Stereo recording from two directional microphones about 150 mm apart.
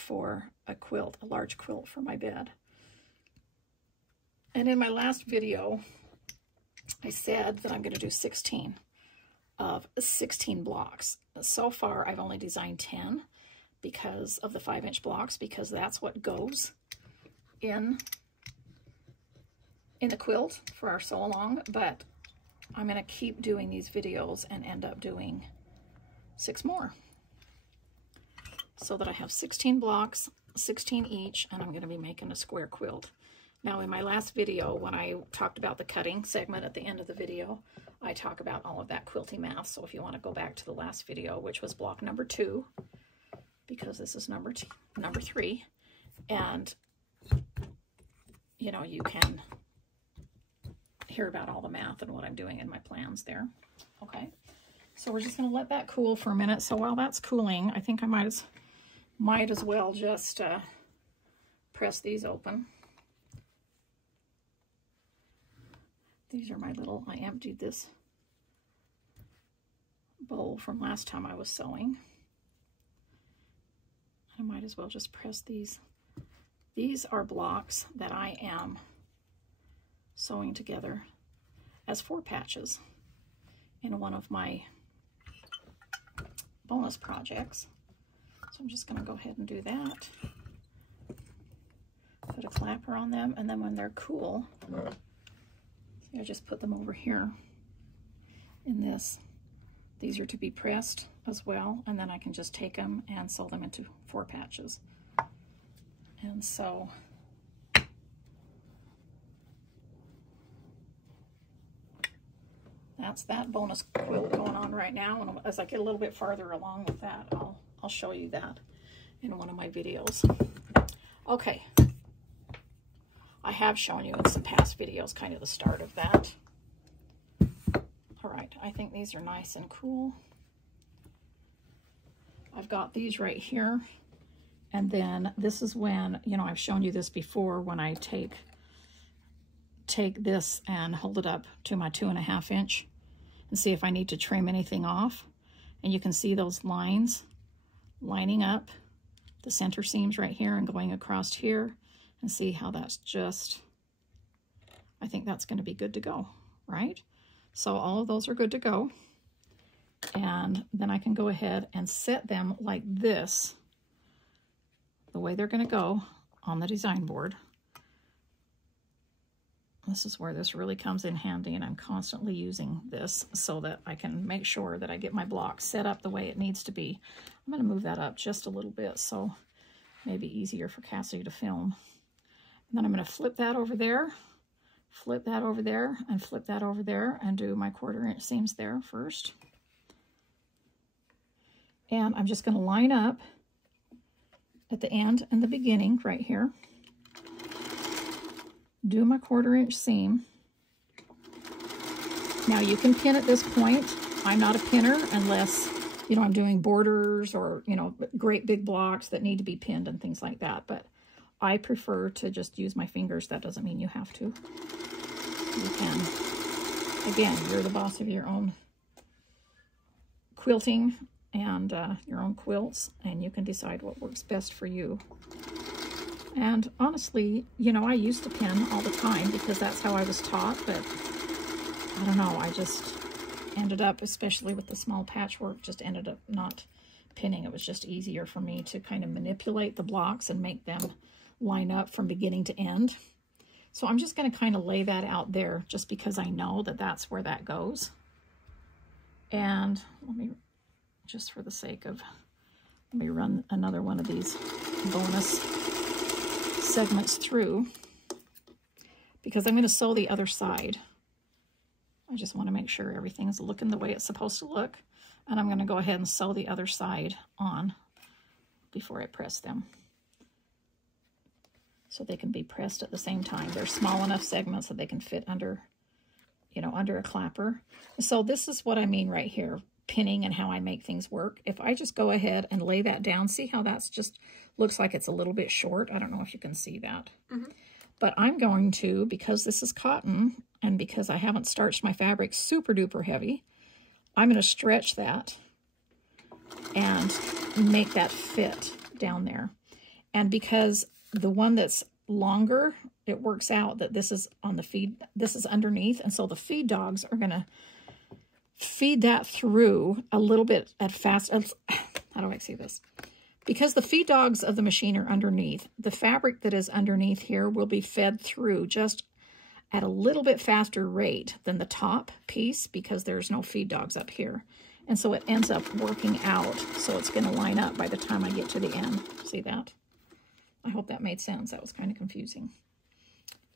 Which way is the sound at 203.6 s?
25° right (ahead or behind).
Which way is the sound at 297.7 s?
50° right (ahead or behind).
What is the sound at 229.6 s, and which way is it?
Speech, 25° right (ahead or behind).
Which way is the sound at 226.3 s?
50° right (ahead or behind).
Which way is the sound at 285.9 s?
85° right.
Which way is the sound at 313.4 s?
75° right (ahead or behind).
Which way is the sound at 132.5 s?
55° right (ahead or behind).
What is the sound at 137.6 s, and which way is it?
Speech, 35° right (ahead or behind).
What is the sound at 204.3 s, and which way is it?
Speech, 25° right (ahead or behind).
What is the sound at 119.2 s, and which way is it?
Speech, 55° right (ahead or behind).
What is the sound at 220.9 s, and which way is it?
Speech, 30° right (ahead or behind).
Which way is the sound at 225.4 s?
Centre (ahead or behind).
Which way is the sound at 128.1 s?
50° right (ahead or behind).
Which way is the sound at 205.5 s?
5° right (ahead or behind).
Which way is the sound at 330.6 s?
70° right (ahead or behind).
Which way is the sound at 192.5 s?
35° right (ahead or behind).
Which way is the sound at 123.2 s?
55° right (ahead or behind).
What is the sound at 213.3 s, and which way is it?
Speech, 30° right (ahead or behind).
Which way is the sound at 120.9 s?
55° right (ahead or behind).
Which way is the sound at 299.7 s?
60° right (ahead or behind).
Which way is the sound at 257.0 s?
50° right (ahead or behind).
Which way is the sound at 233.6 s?
55° right (ahead or behind).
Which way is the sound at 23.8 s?
70° right (ahead or behind).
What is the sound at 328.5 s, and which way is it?
Speech, 20° right (ahead or behind).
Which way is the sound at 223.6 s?
35° right (ahead or behind).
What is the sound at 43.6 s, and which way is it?
Speech, 55° right (ahead or behind).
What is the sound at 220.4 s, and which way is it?
Speech, 50° right (ahead or behind).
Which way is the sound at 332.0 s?
90° right.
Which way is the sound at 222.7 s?
50° right (ahead or behind).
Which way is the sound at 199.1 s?
25° right (ahead or behind).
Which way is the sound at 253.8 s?
25° right (ahead or behind).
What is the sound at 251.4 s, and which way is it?
A woman's voice, 40° right (ahead or behind).